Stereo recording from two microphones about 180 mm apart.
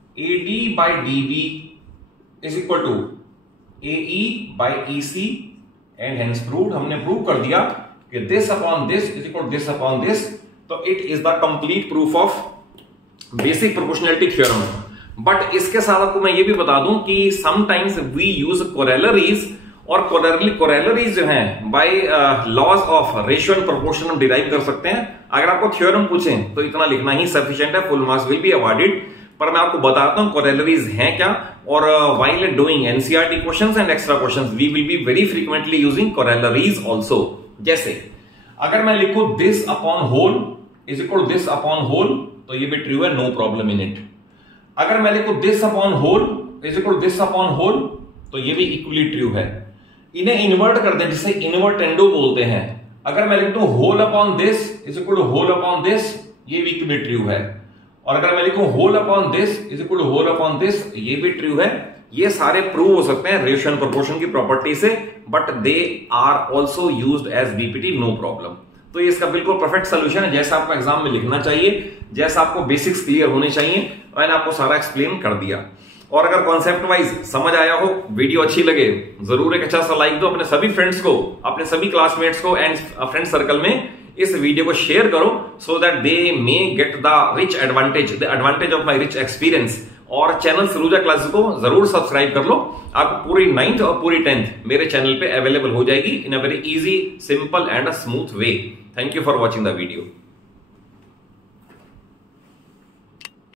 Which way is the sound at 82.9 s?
10° right (ahead or behind).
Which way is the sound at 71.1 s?
30° right (ahead or behind).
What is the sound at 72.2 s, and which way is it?
A man's voice, 20° right (ahead or behind).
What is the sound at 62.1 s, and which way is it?
A man's voice, 20° right (ahead or behind).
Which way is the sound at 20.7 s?
15° right (ahead or behind).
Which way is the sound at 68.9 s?
15° right (ahead or behind).